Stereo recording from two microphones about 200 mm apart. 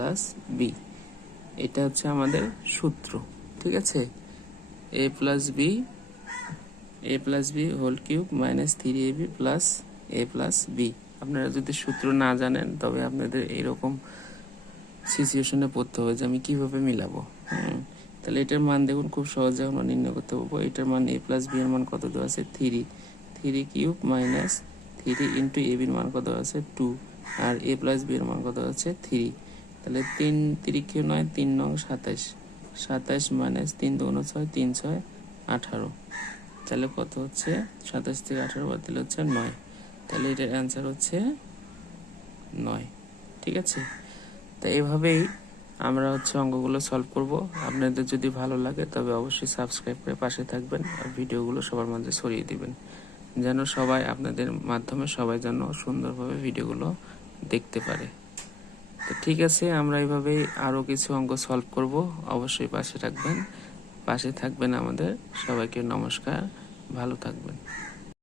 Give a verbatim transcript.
Plus B, এটা হচ্ছে আমাদের সূত্র। ঠিক আছে, এ plus B A plus B whole cube minus three A B plus A plus B. আপনারা যদি সূত্র না জানেন তবে আপনাদের এরকম সিচুয়েশনে পড়তে হবে যে আমি কিভাবে মিলাবো। হ্যাঁ, তাহলে এটার মান দেখুন খুব সহজে আমরা নির্ণয় করতে পারবো। এটার মান এ প্লাস বি এর মান কত দেওয়া আছে three, three cube minus three into এ বির মান কত আছে টু, আর এ প্লাস বি এর মান কত আছে থ্রি। তাহলে তিন তিরিকে নয়, তিন নং সাতাইশ, সাতাইশ মাইনাস তিন দুগুণ ছয়, তিন ছয় আঠারো। তাহলে কত হচ্ছে সাতাইশ থেকে আঠারো বাদ দিলে হচ্ছে নয়। তাহলে এটার অ্যান্সার হচ্ছে নয়। ঠিক আছে, তো এভাবেই আমরা হচ্ছে অঙ্কগুলো সলভ করব। আপনাদের যদি ভালো লাগে তবে অবশ্যই সাবস্ক্রাইব করে পাশে থাকবেন আর ভিডিওগুলো সবার মাঝে ছড়িয়ে দিবেন, যেন সবাই আপনাদের মাধ্যমে সবাই যেন সুন্দরভাবে ভিডিওগুলো দেখতে পারে। তো ঠিক আছে, আমরা এইভাবেই আরও কিছু অঙ্ক সলভ করব। অবশ্যই পাশে থাকবেন পাশে থাকবেন আমাদের। সবাইকে নমস্কার, ভালো থাকবেন।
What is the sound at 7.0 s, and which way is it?
Speech, 30° right (ahead or behind).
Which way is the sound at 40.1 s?
20° right (ahead or behind).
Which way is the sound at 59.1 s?
5° right (ahead or behind).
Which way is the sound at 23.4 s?
20° right (ahead or behind).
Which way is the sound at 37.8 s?
25° right (ahead or behind).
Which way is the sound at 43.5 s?
25° right (ahead or behind).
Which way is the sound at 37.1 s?
50° right (ahead or behind).